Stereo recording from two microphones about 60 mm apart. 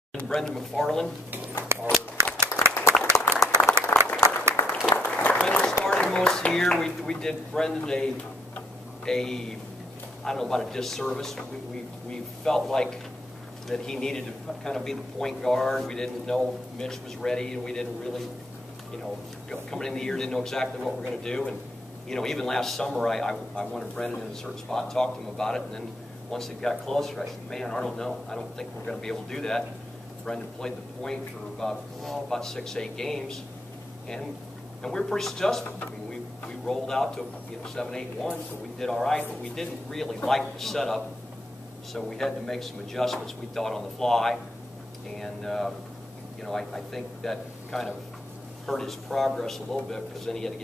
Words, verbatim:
And Brenda McFarland. Our Brenda started most of the year. We, we did Brendan a, a, I don't know about a disservice. We, we, we felt like that he needed to kind of be the point guard. We didn't know Mitch was ready, and we didn't really, you know, coming in the year, didn't know exactly what we're going to do. And, you know, even last summer, I, I, I wanted Brendan in a certain spot, talked to him about it, and then once it got closer, I said, man, I don't know. I don't think we're going to be able to do that. Brendan played the point for about, well, about six, eight games, and and we were pretty successful. I mean, we, we rolled out to, you know, seven, eight, one, so we did all right, but we didn't really like the setup, so we had to make some adjustments, we thought, on the fly, and, uh, you know, I, I think that kind of hurt his progress a little bit, because then he had to get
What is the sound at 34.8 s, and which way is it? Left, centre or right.
A man's voice, centre.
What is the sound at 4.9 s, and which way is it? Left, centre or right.
Applause, left.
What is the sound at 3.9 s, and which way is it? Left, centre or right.
Applause, left.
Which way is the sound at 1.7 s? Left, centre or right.
Right.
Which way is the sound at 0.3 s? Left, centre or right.
Centre.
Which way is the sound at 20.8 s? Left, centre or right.
Centre.